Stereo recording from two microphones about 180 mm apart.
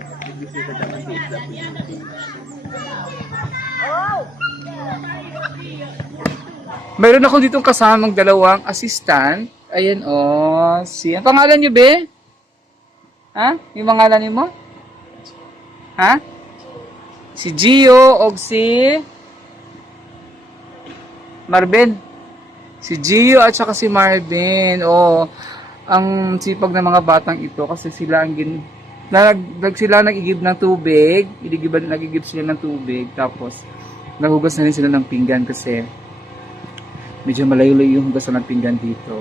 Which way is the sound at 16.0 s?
15° right (ahead or behind).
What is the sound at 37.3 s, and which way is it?
Speech, 10° right (ahead or behind).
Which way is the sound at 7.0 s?
10° right (ahead or behind).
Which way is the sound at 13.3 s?
25° right (ahead or behind).